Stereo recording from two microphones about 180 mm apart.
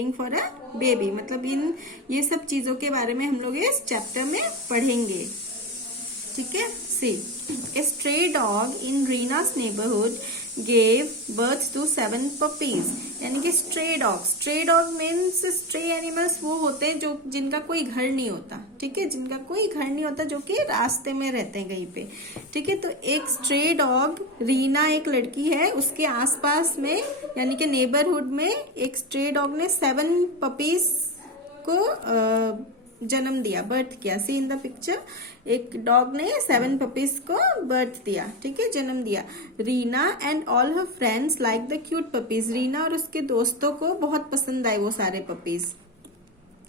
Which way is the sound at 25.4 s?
50° right (ahead or behind).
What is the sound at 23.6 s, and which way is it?
A woman's voice, 65° right (ahead or behind).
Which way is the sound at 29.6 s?
60° right (ahead or behind).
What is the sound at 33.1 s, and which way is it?
A woman's voice, 60° right (ahead or behind).